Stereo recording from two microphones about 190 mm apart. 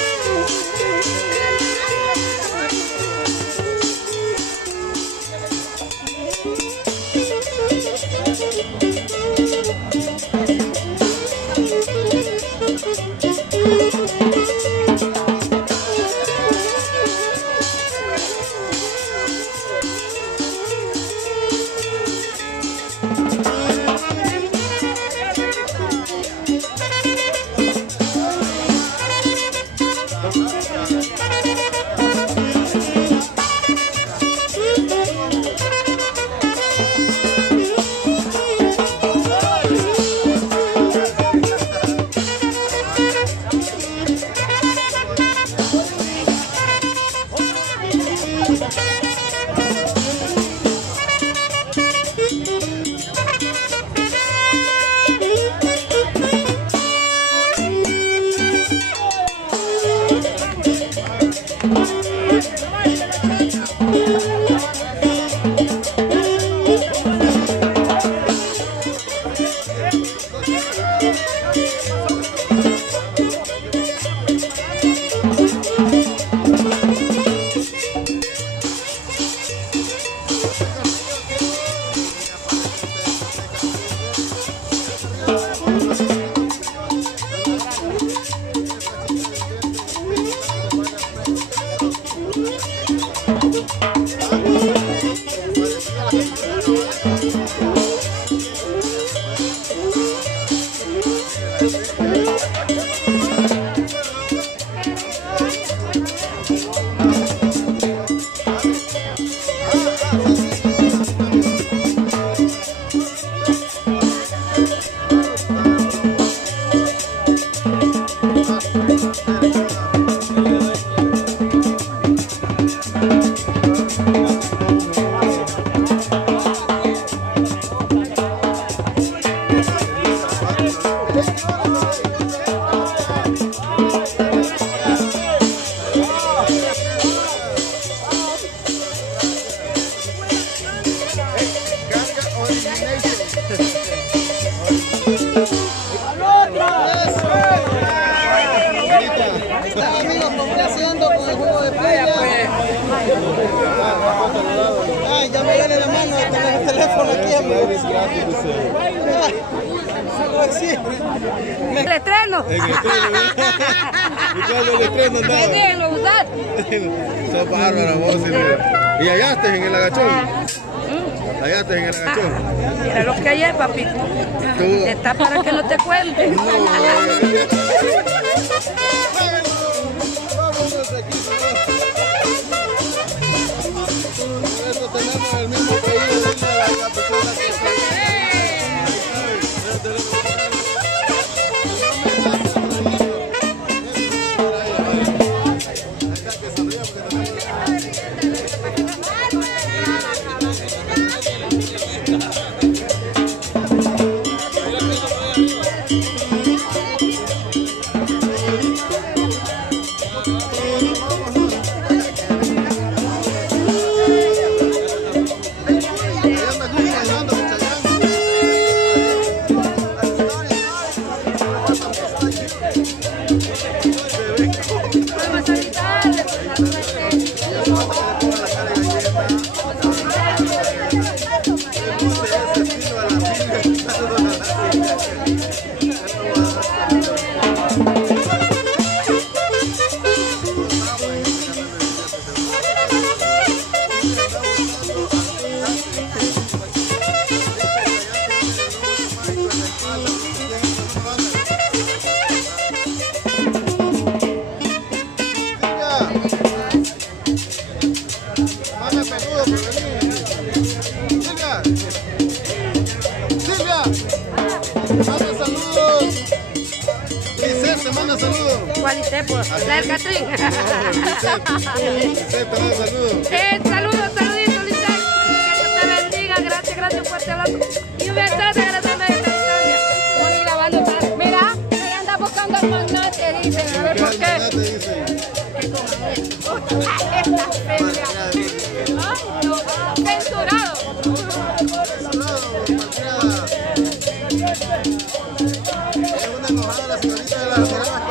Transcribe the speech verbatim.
Ay, ya me viene la mano de tener el teléfono aquí, amigo. El estreno. El estreno. ¿Y cuándo el estreno andaba? ¿Qué lo usaste? Sos bárbara vos. ¿Y allá estás en el agachón? Allá estás en el agachón. Mira lo que hay es, papito. Está para que no te cuente. No, vámonos aquí. Tenemos el mismo pedido de la persona que está. La Catrín. Eh, saludos, saluditos, Lisette. Que Dios te bendiga. Gracias, gracias, fuerte abrazo. Y un besote, gracias a Italia. Bueno, y grabando para. Mira, ella anda buscando el magnate, dicen. A ver por qué. Esta feria. Ay, no, censurado. Es una enojada la señorita de la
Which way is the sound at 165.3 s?
35° right (ahead or behind).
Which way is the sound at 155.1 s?
35° left (ahead or behind).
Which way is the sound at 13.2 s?
40° left (ahead or behind).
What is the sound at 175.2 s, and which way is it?
Speech, 25° right (ahead or behind).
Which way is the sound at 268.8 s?
10° right (ahead or behind).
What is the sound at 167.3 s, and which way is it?
Speech, 55° right (ahead or behind).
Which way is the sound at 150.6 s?
30° left (ahead or behind).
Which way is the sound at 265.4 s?
30° right (ahead or behind).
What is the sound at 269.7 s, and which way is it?
Speech, 5° right (ahead or behind).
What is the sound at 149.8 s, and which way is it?
Chatter, 30° left (ahead or behind).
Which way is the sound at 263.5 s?
25° right (ahead or behind).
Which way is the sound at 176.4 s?
55° right (ahead or behind).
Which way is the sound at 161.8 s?
10° right (ahead or behind).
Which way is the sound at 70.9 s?
40° left (ahead or behind).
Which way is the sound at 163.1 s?
60° right (ahead or behind).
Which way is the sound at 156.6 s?
40° left (ahead or behind).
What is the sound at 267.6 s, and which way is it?
Music, 50° right (ahead or behind).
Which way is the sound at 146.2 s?
30° left (ahead or behind).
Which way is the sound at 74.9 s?
40° left (ahead or behind).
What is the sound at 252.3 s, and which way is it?
Music, 45° left (ahead or behind).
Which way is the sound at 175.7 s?
5° right (ahead or behind).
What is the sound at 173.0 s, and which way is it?
Speech, centre (ahead or behind).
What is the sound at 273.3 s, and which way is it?
Music, 5° left (ahead or behind).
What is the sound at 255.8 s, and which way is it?
Music, 20° right (ahead or behind).